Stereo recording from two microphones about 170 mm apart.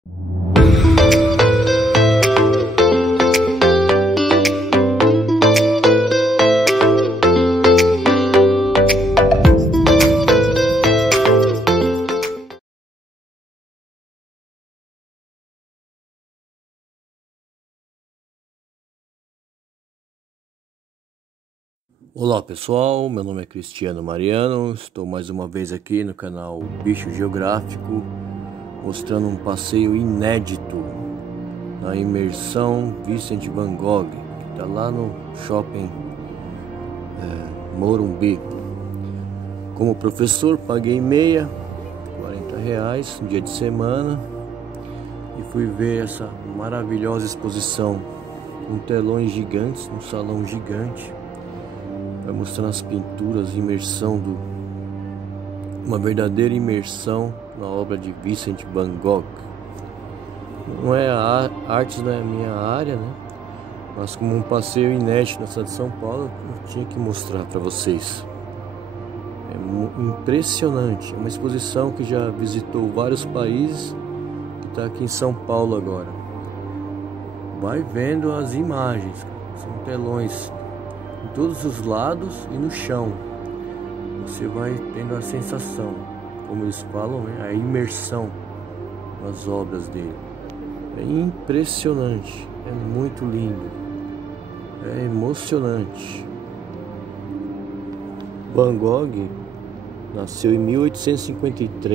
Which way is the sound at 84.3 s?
10° right (ahead or behind).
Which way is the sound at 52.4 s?
30° right (ahead or behind).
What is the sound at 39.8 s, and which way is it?
Speech, 30° right (ahead or behind).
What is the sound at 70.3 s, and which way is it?
Speech, 25° right (ahead or behind).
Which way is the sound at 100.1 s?
20° right (ahead or behind).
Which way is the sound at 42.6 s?
30° right (ahead or behind).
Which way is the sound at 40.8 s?
25° right (ahead or behind).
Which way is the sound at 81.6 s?
10° right (ahead or behind).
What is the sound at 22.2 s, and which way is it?
Speech, 25° right (ahead or behind).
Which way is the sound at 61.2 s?
30° right (ahead or behind).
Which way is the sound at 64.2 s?
35° right (ahead or behind).